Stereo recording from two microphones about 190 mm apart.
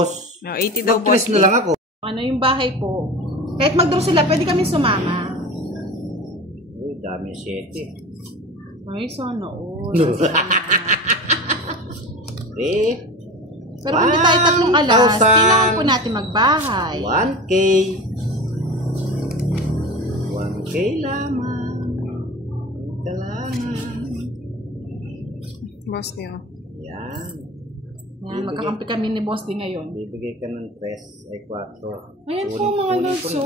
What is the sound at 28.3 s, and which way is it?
Speech, 25° right (ahead or behind).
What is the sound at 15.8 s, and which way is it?
A woman's voice, 20° right (ahead or behind).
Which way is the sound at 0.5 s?
50° left (ahead or behind).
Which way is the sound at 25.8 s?
60° left (ahead or behind).